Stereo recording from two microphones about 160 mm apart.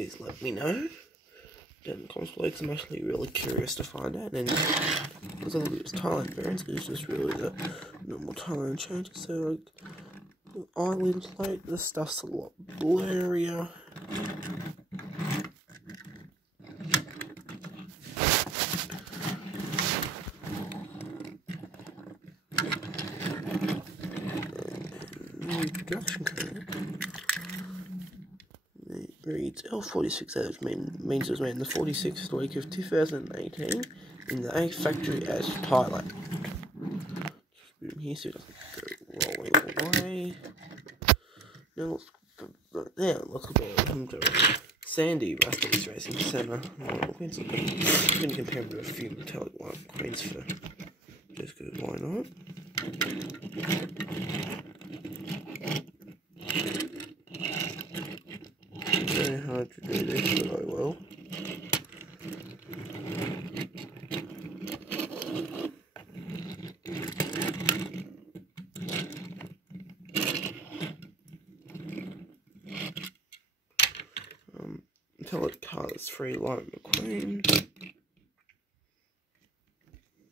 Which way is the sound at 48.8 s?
Centre (ahead or behind).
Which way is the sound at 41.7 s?
Centre (ahead or behind).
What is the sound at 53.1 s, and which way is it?
Speech, 10° left (ahead or behind).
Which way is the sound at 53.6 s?
20° left (ahead or behind).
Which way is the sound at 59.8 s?
15° left (ahead or behind).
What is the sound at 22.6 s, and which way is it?
Sewing machine, 20° left (ahead or behind).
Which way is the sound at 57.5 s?
20° left (ahead or behind).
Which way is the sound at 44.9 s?
10° left (ahead or behind).